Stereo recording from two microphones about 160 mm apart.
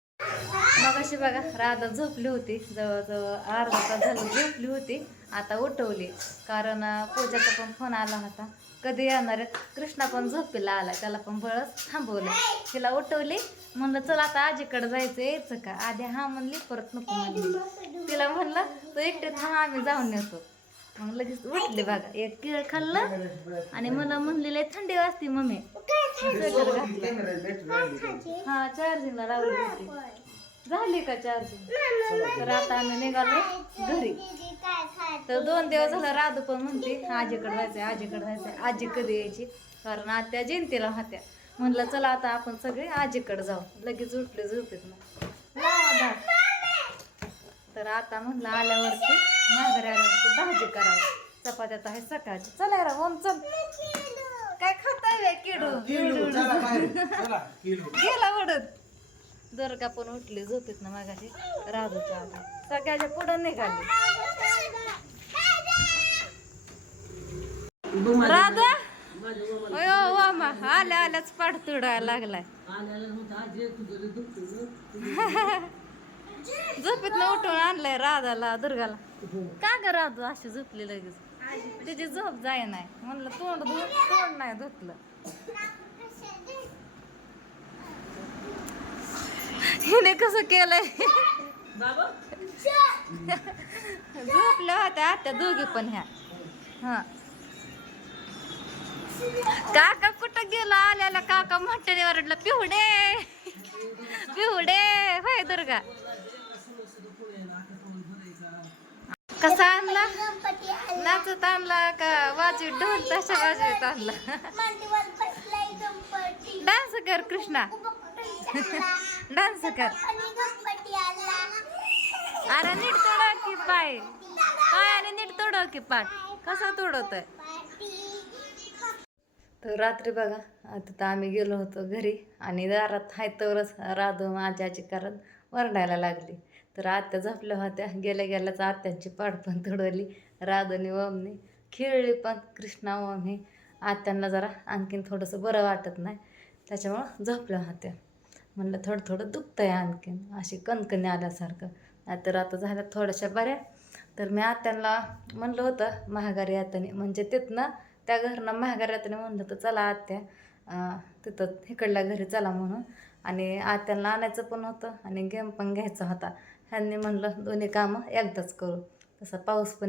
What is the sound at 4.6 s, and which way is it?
Speech, 5° right (ahead or behind).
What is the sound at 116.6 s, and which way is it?
A woman's voice, 5° right (ahead or behind).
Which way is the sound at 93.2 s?
20° right (ahead or behind).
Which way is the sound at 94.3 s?
5° right (ahead or behind).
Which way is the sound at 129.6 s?
5° right (ahead or behind).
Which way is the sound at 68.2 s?
10° right (ahead or behind).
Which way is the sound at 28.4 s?
5° left (ahead or behind).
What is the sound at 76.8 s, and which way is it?
A woman's voice, 5° right (ahead or behind).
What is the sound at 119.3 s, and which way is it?
Speech, 10° right (ahead or behind).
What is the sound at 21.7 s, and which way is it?
A woman's voice, 5° right (ahead or behind).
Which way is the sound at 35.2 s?
Centre (ahead or behind).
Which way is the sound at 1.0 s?
5° right (ahead or behind).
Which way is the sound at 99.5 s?
10° right (ahead or behind).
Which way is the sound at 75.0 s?
5° right (ahead or behind).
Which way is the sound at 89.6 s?
15° right (ahead or behind).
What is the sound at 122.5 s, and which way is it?
A child's voice, 15° right (ahead or behind).